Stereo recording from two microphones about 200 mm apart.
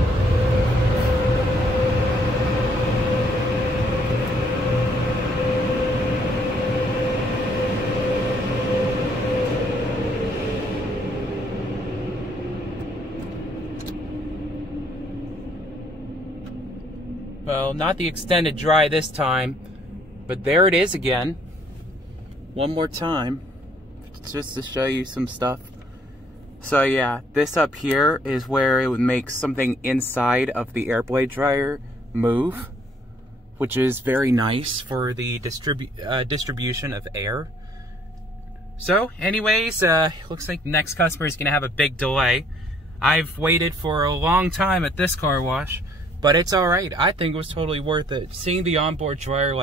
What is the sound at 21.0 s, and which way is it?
Speech, 15° right (ahead or behind).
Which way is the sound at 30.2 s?
5° right (ahead or behind).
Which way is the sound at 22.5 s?
25° right (ahead or behind).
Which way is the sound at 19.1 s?
5° right (ahead or behind).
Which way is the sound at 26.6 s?
5° left (ahead or behind).